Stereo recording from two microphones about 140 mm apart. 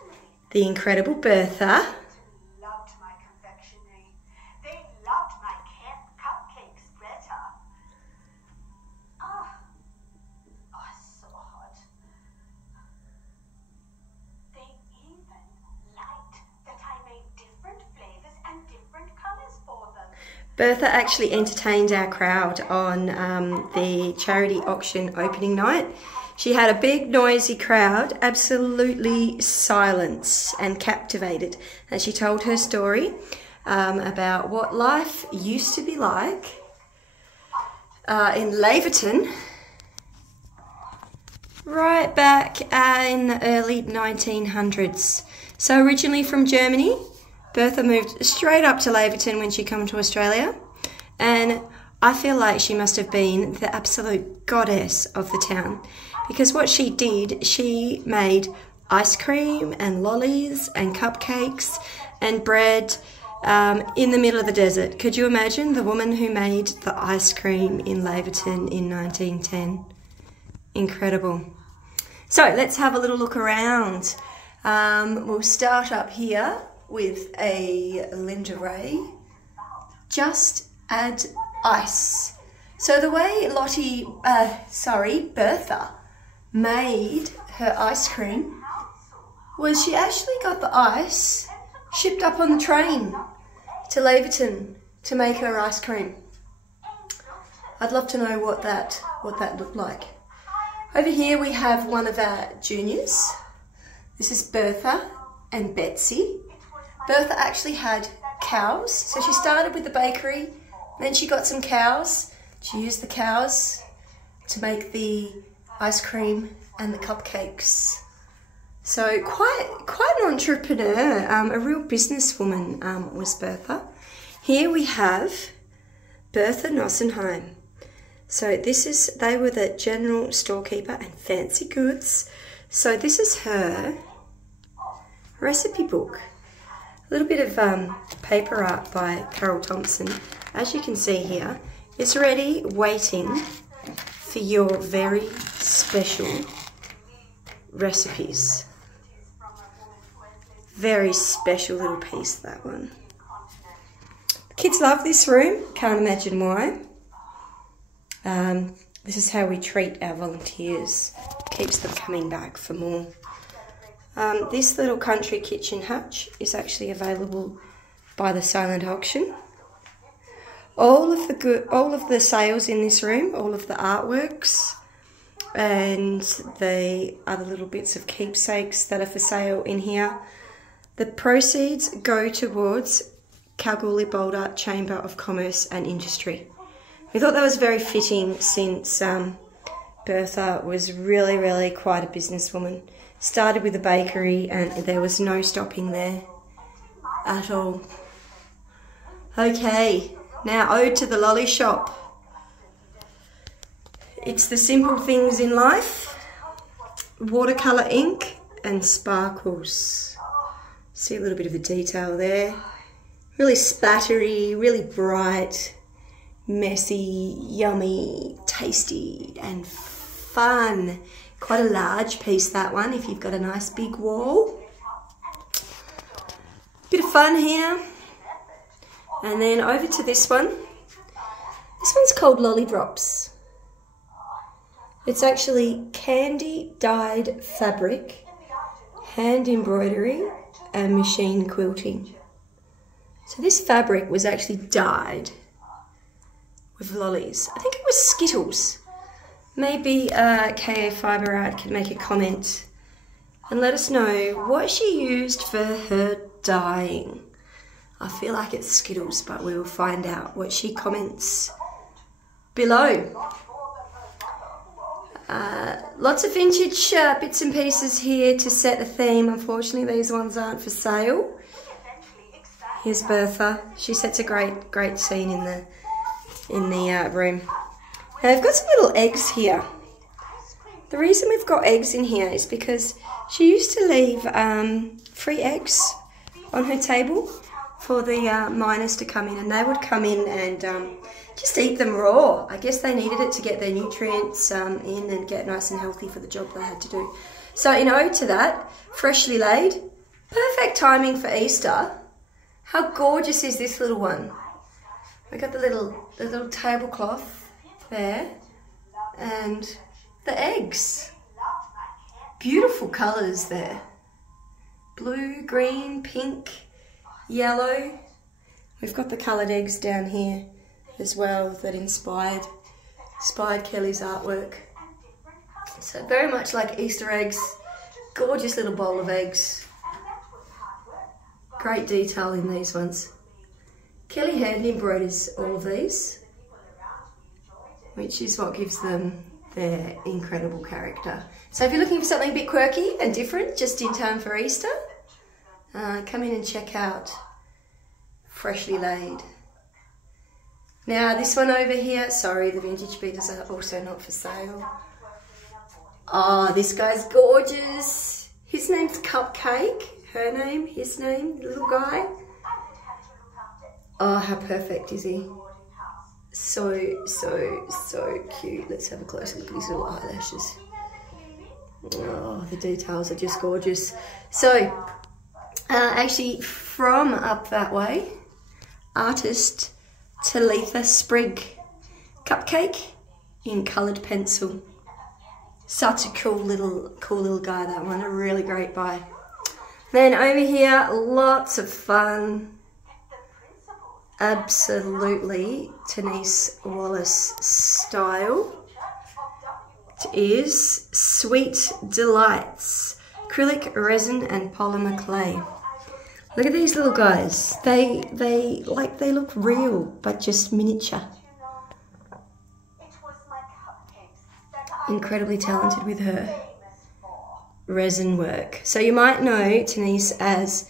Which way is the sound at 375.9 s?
Centre (ahead or behind).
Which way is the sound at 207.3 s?
Centre (ahead or behind).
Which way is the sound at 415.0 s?
10° right (ahead or behind).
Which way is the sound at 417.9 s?
Centre (ahead or behind).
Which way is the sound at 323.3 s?
20° right (ahead or behind).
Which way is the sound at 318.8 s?
40° right (ahead or behind).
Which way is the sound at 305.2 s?
5° right (ahead or behind).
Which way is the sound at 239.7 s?
Centre (ahead or behind).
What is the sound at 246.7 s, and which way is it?
A woman's voice, centre (ahead or behind).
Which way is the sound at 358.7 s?
15° right (ahead or behind).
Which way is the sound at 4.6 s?
5° left (ahead or behind).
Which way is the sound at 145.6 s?
30° right (ahead or behind).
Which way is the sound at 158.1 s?
5° right (ahead or behind).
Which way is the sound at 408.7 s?
35° right (ahead or behind).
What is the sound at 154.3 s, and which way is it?
A woman's voice, 5° right (ahead or behind).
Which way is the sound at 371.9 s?
10° right (ahead or behind).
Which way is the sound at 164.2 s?
5° right (ahead or behind).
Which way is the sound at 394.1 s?
Centre (ahead or behind).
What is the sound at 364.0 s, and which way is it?
Speech, 10° right (ahead or behind).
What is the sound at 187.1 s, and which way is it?
Speech, 15° right (ahead or behind).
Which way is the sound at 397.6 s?
5° right (ahead or behind).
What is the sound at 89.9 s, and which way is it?
Speech, 5° right (ahead or behind).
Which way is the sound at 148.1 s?
5° right (ahead or behind).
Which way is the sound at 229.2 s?
15° right (ahead or behind).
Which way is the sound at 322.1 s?
40° right (ahead or behind).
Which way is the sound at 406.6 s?
10° right (ahead or behind).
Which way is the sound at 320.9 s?
30° right (ahead or behind).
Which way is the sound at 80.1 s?
5° right (ahead or behind).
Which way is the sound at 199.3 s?
5° right (ahead or behind).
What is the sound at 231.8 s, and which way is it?
A woman's voice, centre (ahead or behind).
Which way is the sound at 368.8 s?
25° right (ahead or behind).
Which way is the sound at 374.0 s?
Centre (ahead or behind).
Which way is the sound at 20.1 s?
5° right (ahead or behind).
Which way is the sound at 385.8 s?
5° left (ahead or behind).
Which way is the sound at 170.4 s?
10° right (ahead or behind).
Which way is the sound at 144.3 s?
5° right (ahead or behind).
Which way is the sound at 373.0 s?
65° right (ahead or behind).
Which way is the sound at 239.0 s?
Centre (ahead or behind).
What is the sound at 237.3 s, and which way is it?
A woman's voice, 15° left (ahead or behind).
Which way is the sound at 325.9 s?
5° right (ahead or behind).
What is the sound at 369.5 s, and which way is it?
Speech, 30° left (ahead or behind).